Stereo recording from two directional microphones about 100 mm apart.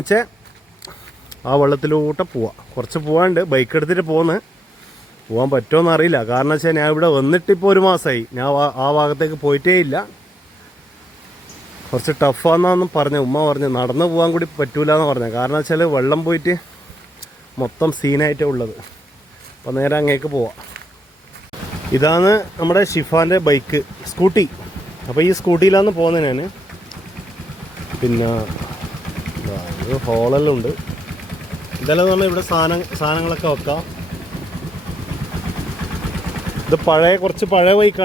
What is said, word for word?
പക്ഷേ ആ വെള്ളത്തിലൂടെ പോവാം. കുറച്ച് പോകാണ്ട് ബൈക്ക് എടുത്തിട്ട് പോകുന്നത് പോകാൻ പറ്റുമോയെന്ന് അറിയില്ല. കാരണം വെച്ചാൽ ഞാൻ ഇവിടെ വന്നിട്ടിപ്പോൾ ഒരു മാസമായി. ഞാൻ ആ ഭാഗത്തേക്ക് പോയിട്ടേ ഇല്ല. കുറച്ച് ടഫാന്നാന്നും പറഞ്ഞു ഉമ്മ പറഞ്ഞു. നടന്നു പോകാൻ കൂടി പറ്റൂല എന്ന് പറഞ്ഞു. കാരണം വെച്ചാൽ വെള്ളം പോയിട്ട് മൊത്തം സീനായിട്ടേ ഉള്ളത്. അപ്പോൾ നേരെ അങ്ങേക്ക് പോവാം. ഇതാണ് നമ്മുടെ ഷിഫാൻ്റെ ബൈക്ക്, സ്കൂട്ടി. അപ്പോൾ ഈ സ്കൂട്ടിയിലാണ് പോകുന്നത് ഞാൻ. പിന്നെ ഹോളെല്ലാം ഉണ്ട്. ഇതെല്ലാം പറഞ്ഞാൽ ഇവിടെ സാധനം സാധനങ്ങളൊക്കെ വെക്കാം. ഇത് പഴയ കുറച്ച് പഴയ ബൈക്കാണ്.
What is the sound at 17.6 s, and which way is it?
Speech, 25° left (ahead or behind).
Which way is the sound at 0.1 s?
25° left (ahead or behind).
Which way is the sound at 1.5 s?
30° left (ahead or behind).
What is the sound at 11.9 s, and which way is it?
Speech, 30° left (ahead or behind).